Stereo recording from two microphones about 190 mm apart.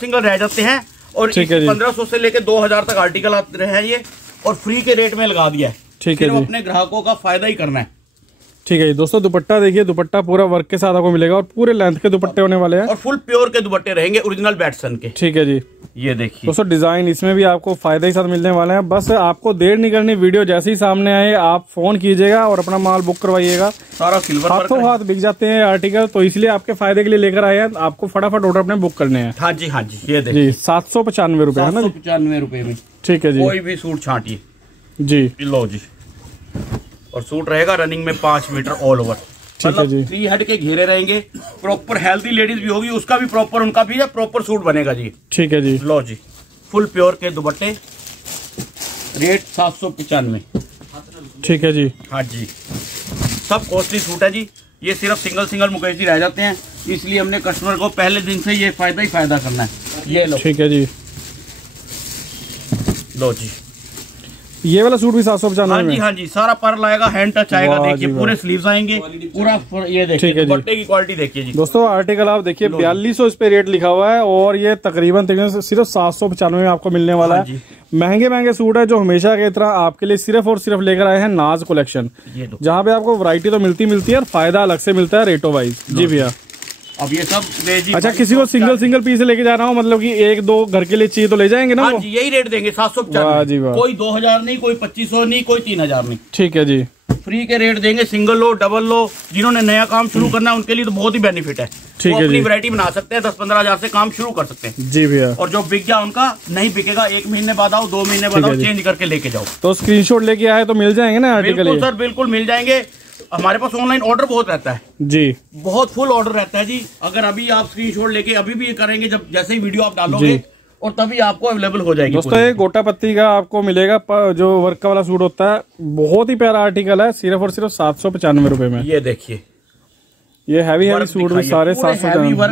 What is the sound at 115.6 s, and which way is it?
Speech, 15° left (ahead or behind).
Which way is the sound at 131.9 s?
10° left (ahead or behind).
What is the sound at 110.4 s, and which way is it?
Speech, 5° right (ahead or behind).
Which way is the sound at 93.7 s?
35° left (ahead or behind).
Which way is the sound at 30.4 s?
10° right (ahead or behind).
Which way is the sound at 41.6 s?
Centre (ahead or behind).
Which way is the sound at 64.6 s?
10° right (ahead or behind).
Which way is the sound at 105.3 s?
10° left (ahead or behind).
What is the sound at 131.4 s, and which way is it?
Speech, 10° right (ahead or behind).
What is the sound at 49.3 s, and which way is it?
Speech, 45° left (ahead or behind).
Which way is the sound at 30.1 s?
15° left (ahead or behind).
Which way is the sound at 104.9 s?
15° right (ahead or behind).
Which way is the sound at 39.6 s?
20° right (ahead or behind).